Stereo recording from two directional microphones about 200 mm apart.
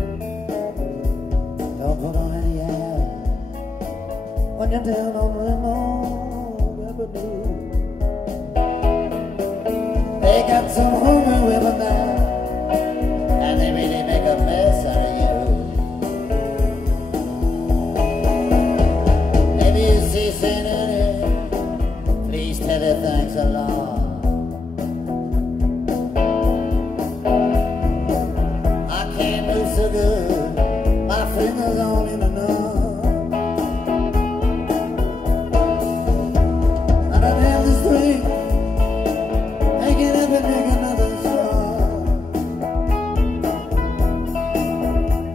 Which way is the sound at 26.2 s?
40° left (ahead or behind).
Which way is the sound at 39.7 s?
40° left (ahead or behind).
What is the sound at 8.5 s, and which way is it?
Music, 40° left (ahead or behind).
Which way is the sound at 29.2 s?
40° left (ahead or behind).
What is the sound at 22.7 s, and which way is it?
Music, 40° left (ahead or behind).